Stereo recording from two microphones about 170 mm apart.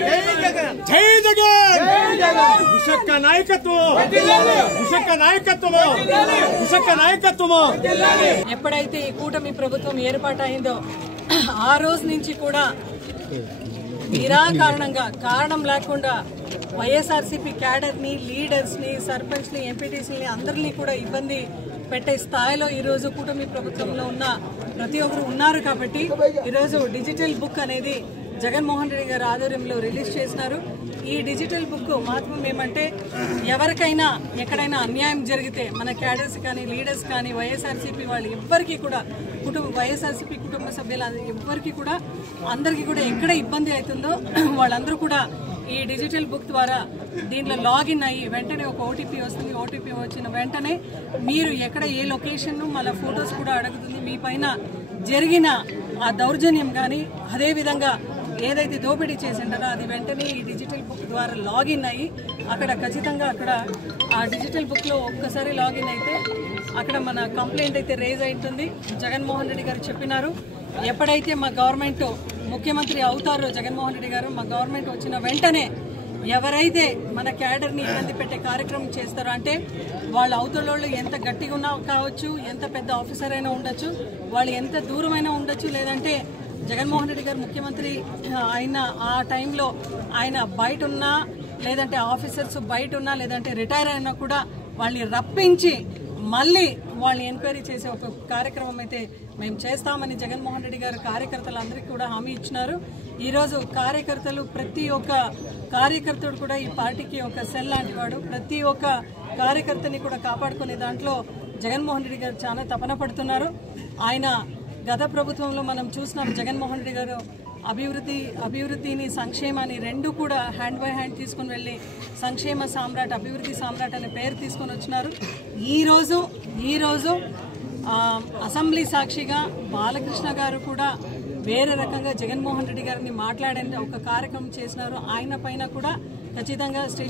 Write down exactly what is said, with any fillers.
జై జగన్ ముషక్క నాయకత్వం ముషక్క నాయకత్వం ముషక్క నాయకత్వం. ఎప్పుడైతే ఈ కూటమి ప్రభుత్వం ఏర్పాటైందో ఆ రోజు నుంచి కూడా నిరాకారణంగా కారణం లేకుండా వైఎస్ఆర్సీపీ క్యాడర్ ని లీడర్స్ ని సర్పంచ్ ని ఎంపీటీసీని అందరినీ కూడా ఇబ్బంది పెట్టే స్థాయిలో ఈరోజు కూటమి ప్రభుత్వంలో ఉన్న ప్రతి ఒక్కరు ఉన్నారు. కాబట్టి ఈరోజు డిజిటల్ బుక్ అనేది జగన్మోహన్ రెడ్డి గారి ఆధ్వర్యంలో రిలీజ్ చేసినారు. ఈ డిజిటల్ బుక్ మహత్వం ఏమంటే ఎవరికైనా ఎక్కడైనా అన్యాయం జరిగితే మన క్యాడర్స్ కానీ లీడర్స్ కానీ వైఎస్ఆర్సీపీ వాళ్ళు ఎవ్వరికి కూడా కుటుంబ వైఎస్ఆర్సీపీ కుటుంబ సభ్యులు ఎవ్వరికి కూడా అందరికీ కూడా ఎక్కడ ఇబ్బంది అవుతుందో వాళ్ళందరూ కూడా ఈ డిజిటల్ బుక్ ద్వారా దీంట్లో లాగిన్ అయ్యి వెంటనే ఒక ఓటీపీ వస్తుంది. ఓటీపీ వచ్చిన వెంటనే మీరు ఎక్కడ ఏ లొకేషన్ మళ్ళీ ఫొటోస్ కూడా అడుగుతుంది. మీ పైన జరిగిన ఆ దౌర్జన్యం కానీ అదేవిధంగా ఏదైతే దోపిడీ చేసింటారో అది వెంటనే ఈ డిజిటల్ బుక్ ద్వారా లాగిన్ అయ్యి అక్కడ ఖచ్చితంగా అక్కడ ఆ డిజిటల్ బుక్లో ఒక్కసారి లాగిన్ అయితే అక్కడ మన కంప్లైంట్ అయితే రేజ్ అవుతుంది. జగన్మోహన్ రెడ్డి గారు చెప్పినారు, ఎప్పుడైతే మా గవర్నమెంట్ ముఖ్యమంత్రి అవుతారో జగన్మోహన్ రెడ్డి గారు మా గవర్నమెంట్ వచ్చిన వెంటనే ఎవరైతే మన క్యాడర్ని ఇబ్బంది పెట్టే కార్యక్రమం చేస్తారో అంటే వాళ్ళ అవతలోళ్ళు ఎంత గట్టిగా ఉన్నా కావచ్చు, ఎంత పెద్ద ఆఫీసర్ అయినా ఉండొచ్చు, వాళ్ళు ఎంత దూరమైనా ఉండొచ్చు, లేదంటే జగన్మోహన్ రెడ్డి గారు ముఖ్యమంత్రి అయిన ఆ టైంలో ఆయన బయట ఉన్నా లేదంటే ఆఫీసర్స్ బయట ఉన్నా లేదంటే రిటైర్ అయినా కూడా వాళ్ళని రప్పించి మళ్ళీ వాళ్ళని ఎంక్వైరీ చేసే ఒక కార్యక్రమం అయితే మేము చేస్తామని జగన్మోహన్ రెడ్డి గారు కార్యకర్తలందరికీ కూడా హామీ ఇచ్చినారు. ఈరోజు కార్యకర్తలు ప్రతి ఒక్క కార్యకర్తడు కూడా ఈ పార్టీకి ఒక సెల్ లాంటి వాడు. ప్రతి ఒక్క కార్యకర్తని కూడా కాపాడుకునే దాంట్లో జగన్మోహన్ రెడ్డి గారు చాలా తపన పడుతున్నారు. ఆయన గత ప్రభుత్వంలో మనం చూసినాం జగన్మోహన్ రెడ్డి గారు అభివృద్ధి అభివృద్ధిని సంక్షేమాన్ని రెండు కూడా హ్యాండ్ బై హ్యాండ్ తీసుకుని వెళ్ళి సంక్షేమ సామ్రాట్ అభివృద్ధి సామ్రాట్ అనే పేరు తీసుకొని వచ్చినారు. ఈరోజు ఈరోజు అసెంబ్లీ సాక్షిగా బాలకృష్ణ గారు కూడా వేరే రకంగా జగన్మోహన్ రెడ్డి గారిని మాట్లాడే ఒక కార్యక్రమం చేసినారు. ఆయన పైన కూడా ఖచ్చితంగా స్టేషన్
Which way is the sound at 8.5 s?
5° left (ahead or behind).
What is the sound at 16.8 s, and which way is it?
Speech, 10° left (ahead or behind).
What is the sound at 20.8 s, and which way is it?
Speech, 40° left (ahead or behind).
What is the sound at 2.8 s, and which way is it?
Speech, 80° left.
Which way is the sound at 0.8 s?
60° left (ahead or behind).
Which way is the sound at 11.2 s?
10° left (ahead or behind).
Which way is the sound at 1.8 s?
10° right (ahead or behind).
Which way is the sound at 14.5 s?
5° left (ahead or behind).